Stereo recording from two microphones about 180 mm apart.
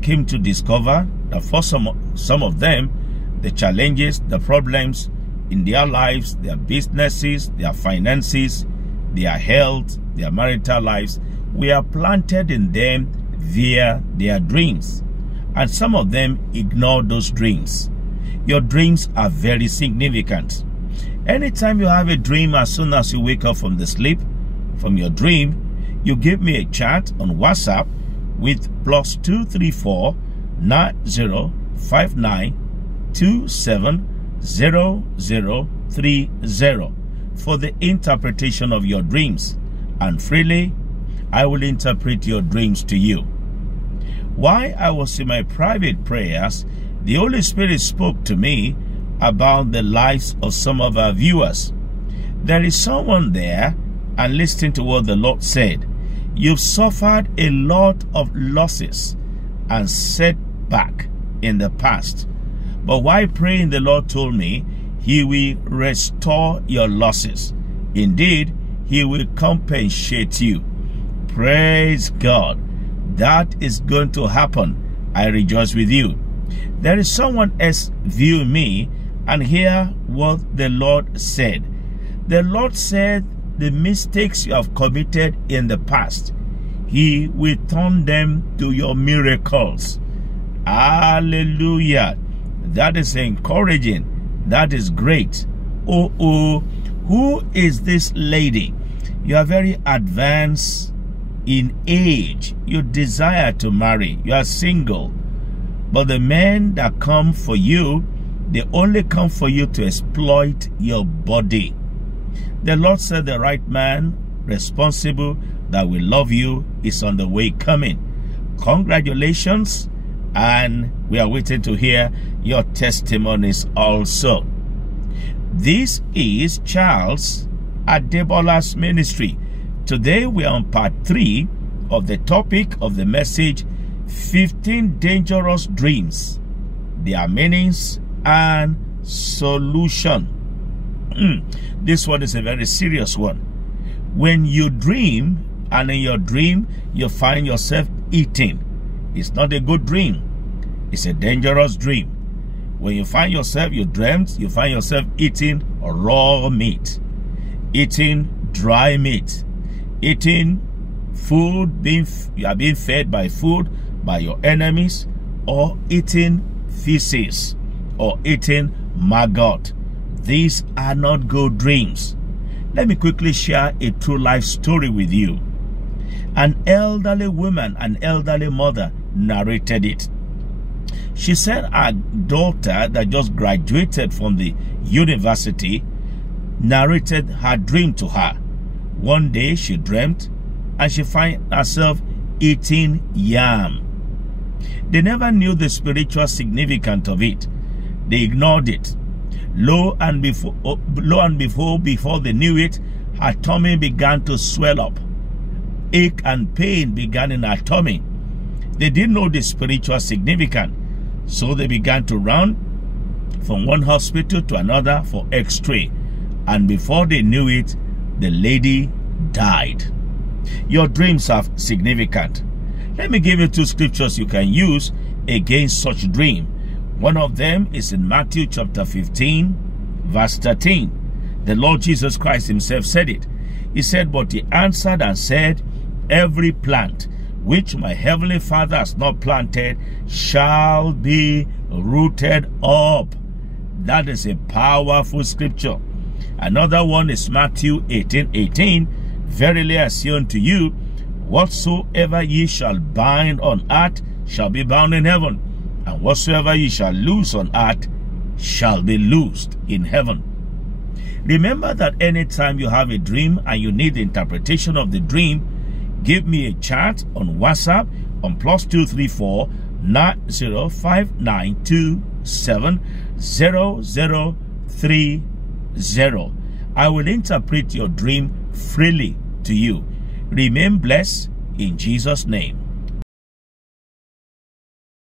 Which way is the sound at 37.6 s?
60° right (ahead or behind).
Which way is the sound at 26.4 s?
60° right (ahead or behind).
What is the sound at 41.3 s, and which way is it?
Speech, 60° right (ahead or behind).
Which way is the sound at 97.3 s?
60° right (ahead or behind).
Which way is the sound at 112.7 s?
60° right (ahead or behind).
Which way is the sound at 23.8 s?
60° right (ahead or behind).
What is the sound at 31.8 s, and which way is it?
Speech, 60° right (ahead or behind).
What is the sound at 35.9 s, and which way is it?
Speech, 60° right (ahead or behind).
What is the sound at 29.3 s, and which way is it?
Speech, 60° right (ahead or behind).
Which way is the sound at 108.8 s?
60° right (ahead or behind).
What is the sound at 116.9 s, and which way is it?
A man's voice, 60° right (ahead or behind).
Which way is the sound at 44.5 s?
60° right (ahead or behind).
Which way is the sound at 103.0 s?
55° right (ahead or behind).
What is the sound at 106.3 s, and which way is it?
A man's voice, 60° right (ahead or behind).